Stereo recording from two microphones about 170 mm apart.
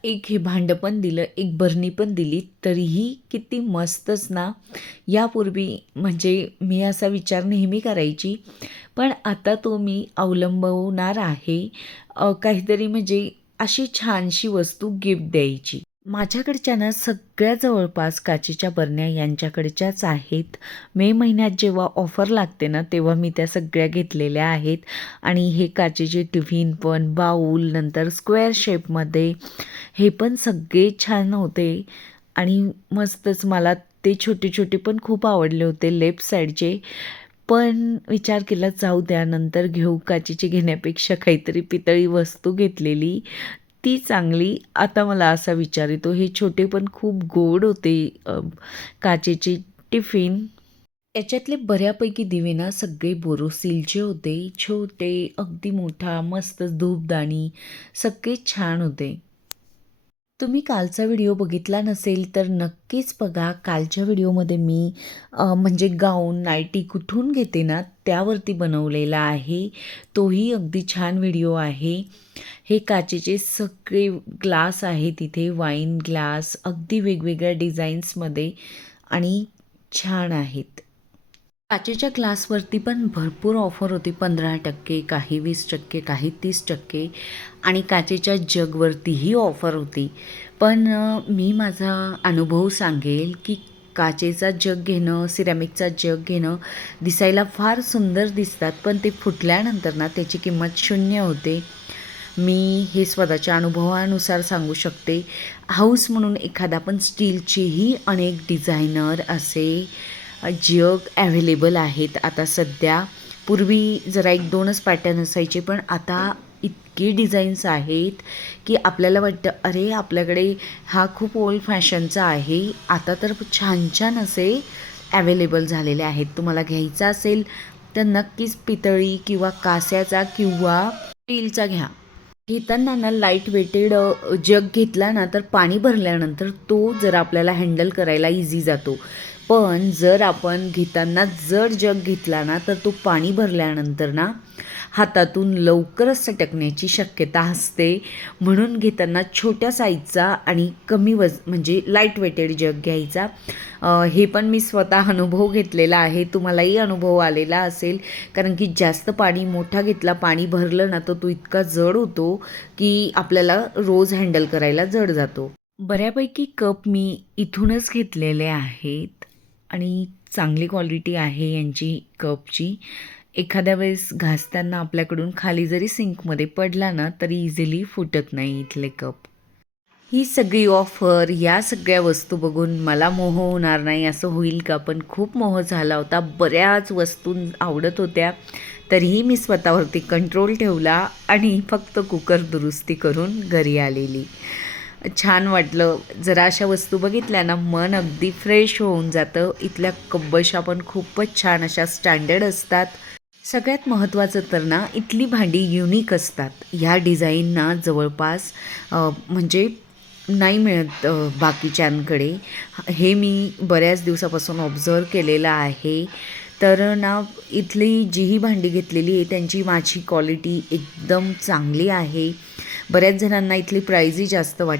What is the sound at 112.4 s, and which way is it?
Speech, 20° left (ahead or behind).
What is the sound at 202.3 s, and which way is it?
Speech, 15° left (ahead or behind).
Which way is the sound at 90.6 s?
15° left (ahead or behind).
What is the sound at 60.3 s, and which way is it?
Speech, 20° left (ahead or behind).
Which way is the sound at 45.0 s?
10° left (ahead or behind).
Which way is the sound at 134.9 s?
15° left (ahead or behind).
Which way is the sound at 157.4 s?
15° left (ahead or behind).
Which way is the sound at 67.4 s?
20° left (ahead or behind).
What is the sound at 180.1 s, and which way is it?
A woman's voice, 15° left (ahead or behind).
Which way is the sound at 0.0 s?
15° left (ahead or behind).